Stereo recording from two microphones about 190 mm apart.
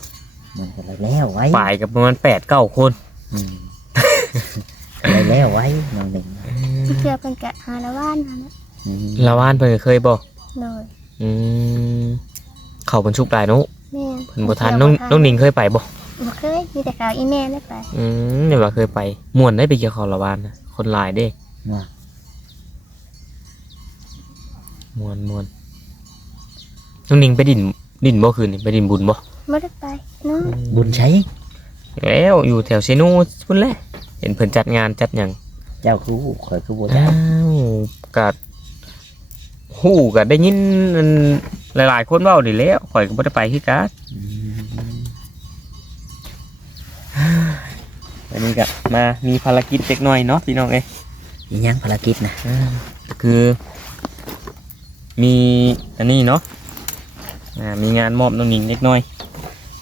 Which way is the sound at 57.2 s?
10° right (ahead or behind).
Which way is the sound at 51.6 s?
65° right (ahead or behind).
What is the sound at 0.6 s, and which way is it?
Speech, 60° right (ahead or behind).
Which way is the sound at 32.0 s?
5° right (ahead or behind).